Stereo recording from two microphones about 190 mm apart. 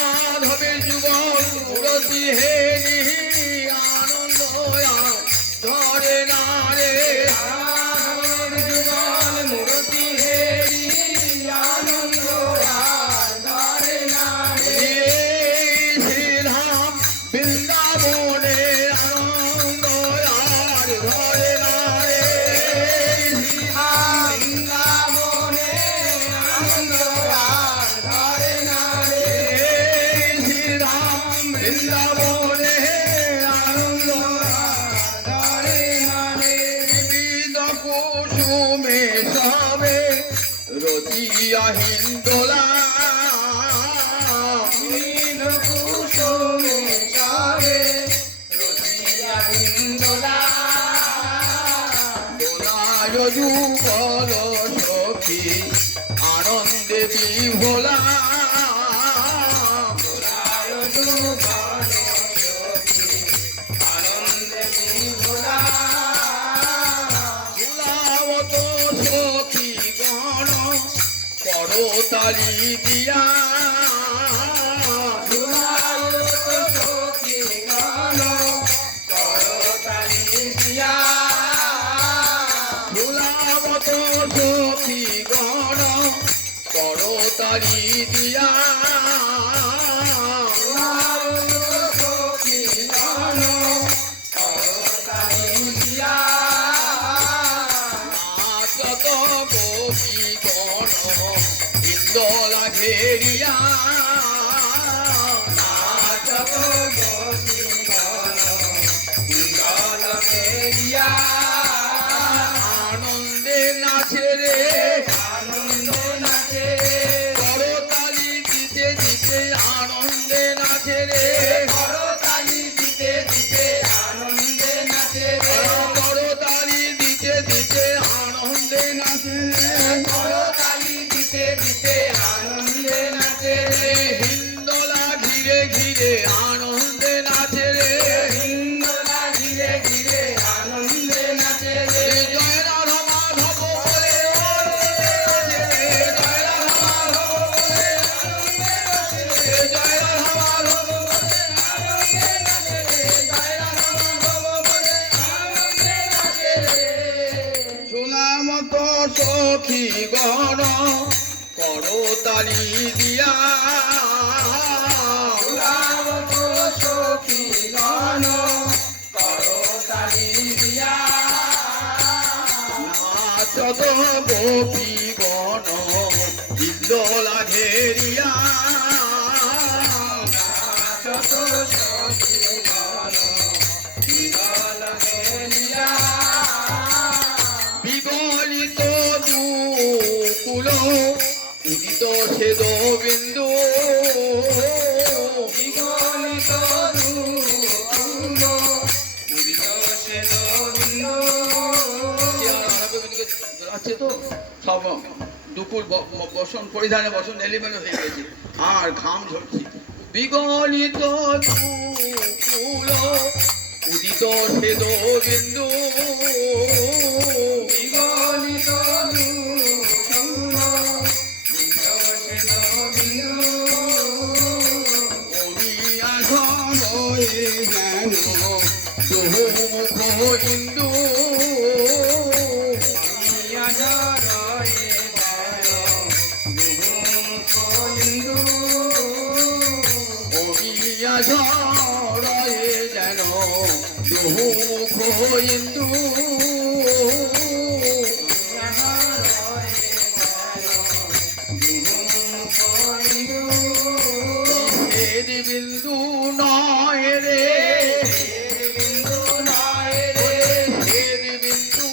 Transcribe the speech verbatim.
মাধবে যুগল মূরতি হে আনন্দ ধরে না রে যুগল মূরতি হে আনন্দ ধরে না রে শ্রীধাম বৃন্দাবনে আনন্দ আর ধরে না রে শ্রীধাম বৃন্দাবনে আনন্দ আর ধরে না রে শ্রীধাম বৃন্দাবনে আনন্দ ধরে না রে বিবিধ কুসুমে সবে রচিয়া হিন্দোলা বিবিধ কুসুমে সবে রচিয়া হিন্দোলা দোলায় যুগল সখী আনন্দে বিভোলা দোলায় যুগল সখী আনন্দে বিভোলা ভোলাবত সখী গণ করতালি দিয়া ভোলাবত সখী গণ করতালি দিয়া ভোলাবত সখী গণ করতালি দিয়া সখী গণ করতালি দিয়া নাচত গোপী গণ হিন্দোলা ঘেরিয়া নাচত গোপী গণ হিন্দোলা ঘেরিয়া আনন্দে নাচে রে আনন্দে নাচে করতালি দিতে দিতে আনন্দে নাচে রে করতালি দিতে দিতে আনন্দে নাচে রে করতালি দিতে দিতে আনন্দে নাচে রে করতালি দিতে দিতে আনন্দে নাচে রে হিন্দোলা ঘিরে ঘিরে আনন্দে নাচে রে হিন্দোলা ঘিরে ঘিরে আনন্দে নাচে রে জয় রাধা মাধব বলে আনন্দে নাচে রে জয় রাধা মাধব বলে আনন্দে নাচে রে জয় রাধা মাধব বলে আনন্দে নাচে রে জয় রাধা মাধব বলে আনন্দে নাচে রে সোনামত সখী গণ করতালি দিয়া সোনামত সখী গণ করতালি দিয়া নাচত গোপী গণ হিন্দোলা ঘেরিয়া নাচত সখী গণ হিন্দোলা ঘেরিয়া বিগলিত দুকুল উদিত ছেদ বিন্দু বিগলিত দুকুল উদিত ছেদ বিন্দু আছে তো সব দুকুল বসন পরিধানে বসন এলিমেন্ট হয়ে গেছে আর ঘাম ঝরছে বিগলিত দুকুল উদিত ছেদ বিন্দু বিগলিত দুকুল উদিত ছেদ বিন্দু অমিয়া সময়ে যেন বহুমুখ হিন্দু অমিয়া জরয়ে যেন বহুমুখ হিন্দু অমিয়া জরয়ে যেন বহুমুখ হিন্দু বিন্দু নয় রে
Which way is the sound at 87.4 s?
50° right (ahead or behind).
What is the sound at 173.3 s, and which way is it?
Music, 50° right (ahead or behind).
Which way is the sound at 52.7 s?
50° right (ahead or behind).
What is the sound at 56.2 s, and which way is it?
Music, 50° right (ahead or behind).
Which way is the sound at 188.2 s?
50° right (ahead or behind).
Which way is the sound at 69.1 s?
50° right (ahead or behind).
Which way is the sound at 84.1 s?
50° right (ahead or behind).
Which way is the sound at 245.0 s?
50° right (ahead or behind).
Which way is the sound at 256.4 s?
50° right (ahead or behind).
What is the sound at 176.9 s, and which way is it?
Music, 50° right (ahead or behind).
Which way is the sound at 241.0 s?
50° right (ahead or behind).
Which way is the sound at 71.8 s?
50° right (ahead or behind).